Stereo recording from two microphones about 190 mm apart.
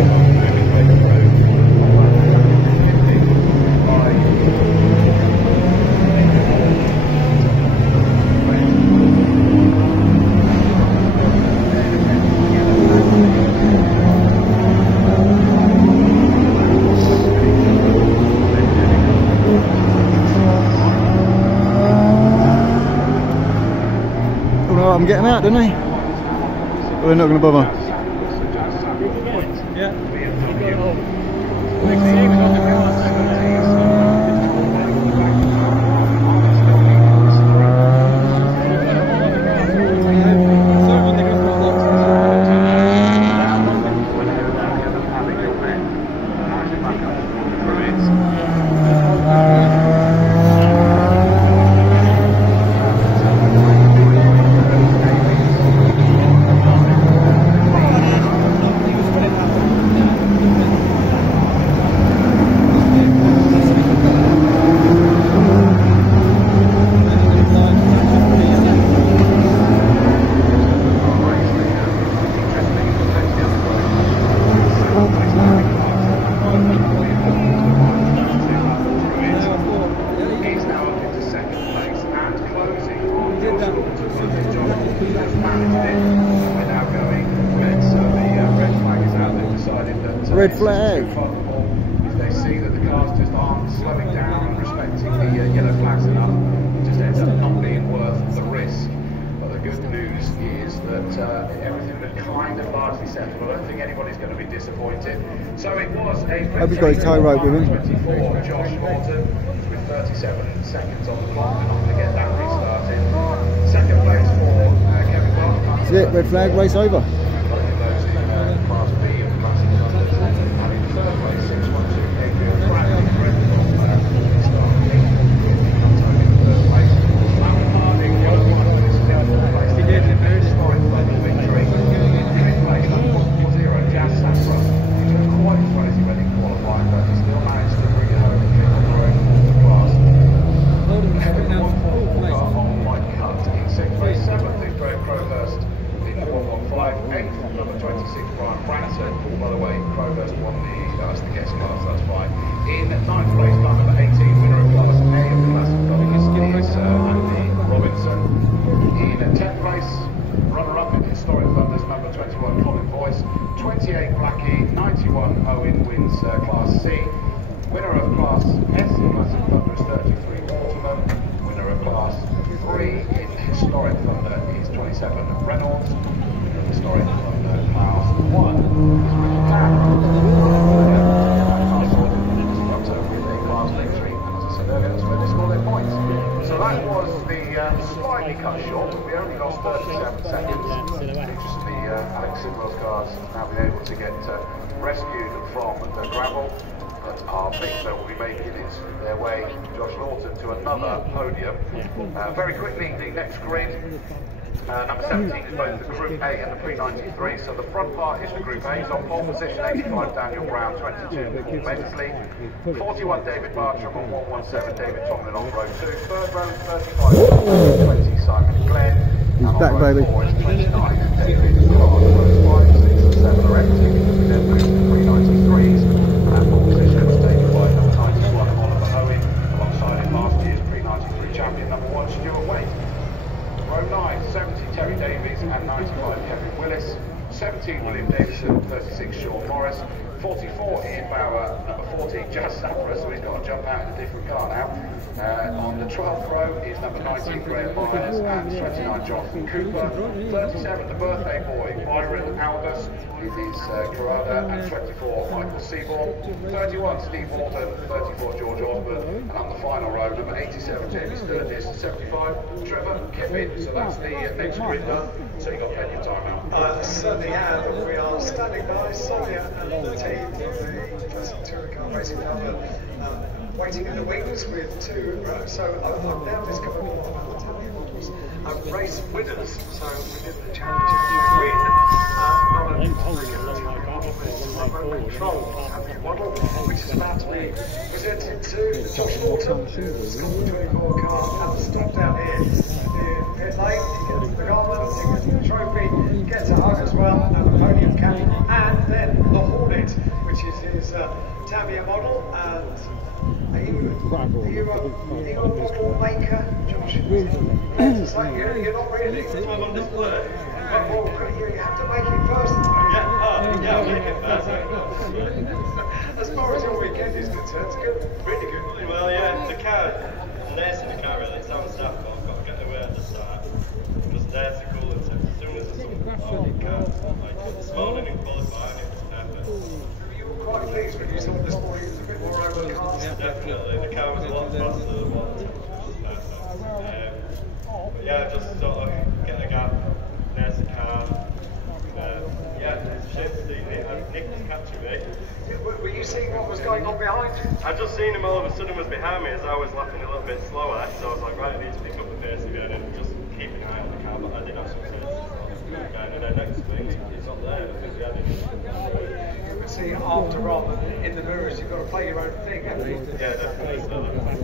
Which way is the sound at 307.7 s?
45° left (ahead or behind).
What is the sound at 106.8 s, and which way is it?
A man's voice, 5° right (ahead or behind).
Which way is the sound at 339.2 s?
40° left (ahead or behind).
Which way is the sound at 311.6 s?
45° left (ahead or behind).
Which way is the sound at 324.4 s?
40° left (ahead or behind).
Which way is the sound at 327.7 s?
40° left (ahead or behind).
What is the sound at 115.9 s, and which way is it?
Speech, 10° right (ahead or behind).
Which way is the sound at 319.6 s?
40° left (ahead or behind).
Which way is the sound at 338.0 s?
40° left (ahead or behind).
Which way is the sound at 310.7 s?
65° right (ahead or behind).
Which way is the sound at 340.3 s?
40° left (ahead or behind).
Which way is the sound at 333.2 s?
40° left (ahead or behind).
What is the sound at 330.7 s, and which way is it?
Vehicle, 40° left (ahead or behind).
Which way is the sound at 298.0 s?
50° left (ahead or behind).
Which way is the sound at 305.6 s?
45° left (ahead or behind).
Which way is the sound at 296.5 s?
50° left (ahead or behind).